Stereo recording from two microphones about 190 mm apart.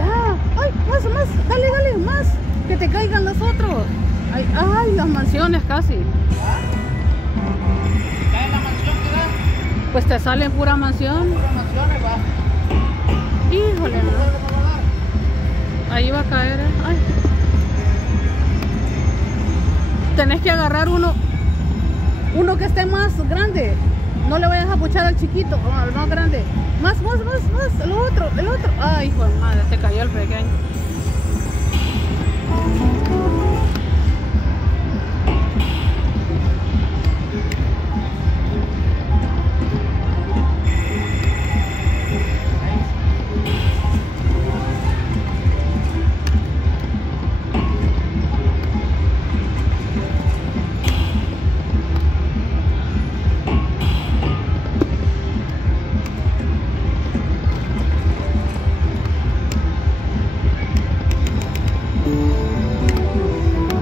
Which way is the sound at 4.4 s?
15° right (ahead or behind).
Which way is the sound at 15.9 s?
10° left (ahead or behind).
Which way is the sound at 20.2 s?
10° left (ahead or behind).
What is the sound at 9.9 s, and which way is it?
Speech, 5° right (ahead or behind).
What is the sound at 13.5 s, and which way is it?
A woman's voice, 10° left (ahead or behind).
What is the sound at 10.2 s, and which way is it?
Speech, 10° left (ahead or behind).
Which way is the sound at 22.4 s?
10° right (ahead or behind).